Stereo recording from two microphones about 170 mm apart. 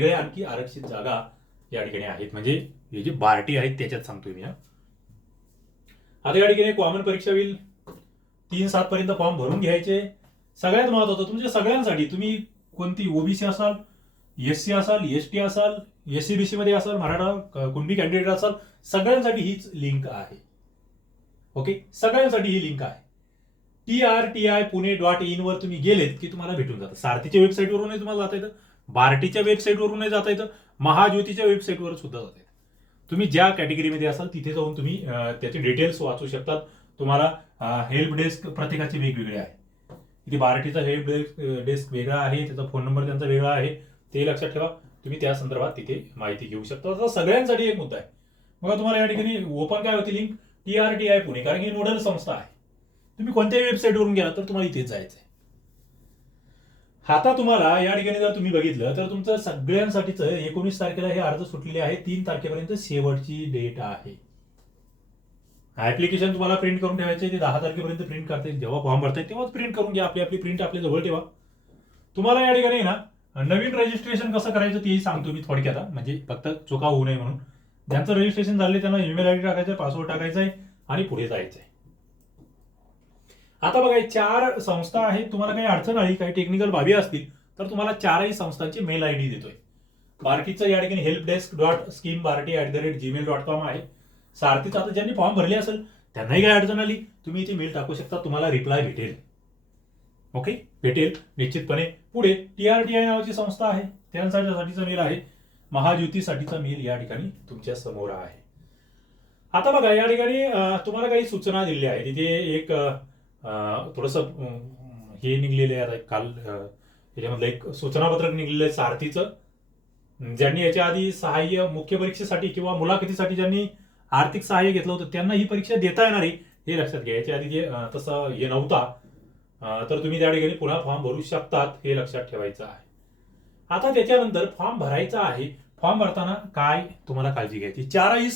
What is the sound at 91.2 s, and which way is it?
Speech, 40° right (ahead or behind).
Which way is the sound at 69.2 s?
10° right (ahead or behind).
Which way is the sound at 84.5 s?
20° right (ahead or behind).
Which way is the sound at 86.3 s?
Centre (ahead or behind).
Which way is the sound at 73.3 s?
5° right (ahead or behind).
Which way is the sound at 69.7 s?
25° right (ahead or behind).